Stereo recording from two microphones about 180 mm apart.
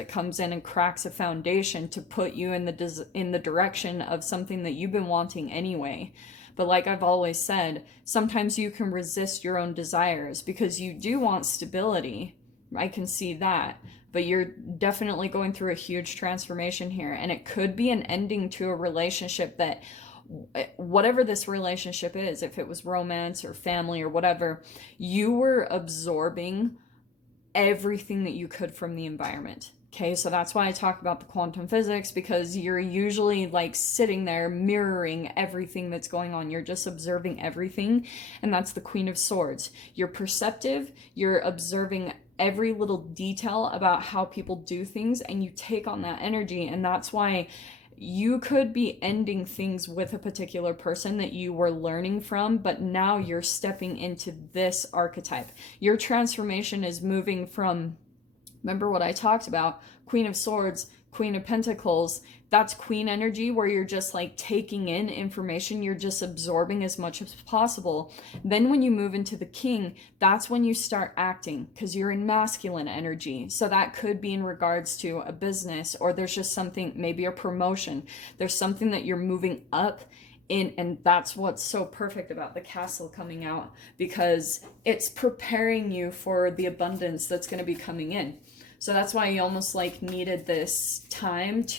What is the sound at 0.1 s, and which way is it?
A woman's voice, 40° left (ahead or behind).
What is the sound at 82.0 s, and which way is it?
Speech, 55° left (ahead or behind).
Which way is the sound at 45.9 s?
35° left (ahead or behind).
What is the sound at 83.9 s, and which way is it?
Speech, 50° left (ahead or behind).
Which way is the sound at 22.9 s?
40° left (ahead or behind).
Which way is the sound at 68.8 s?
35° left (ahead or behind).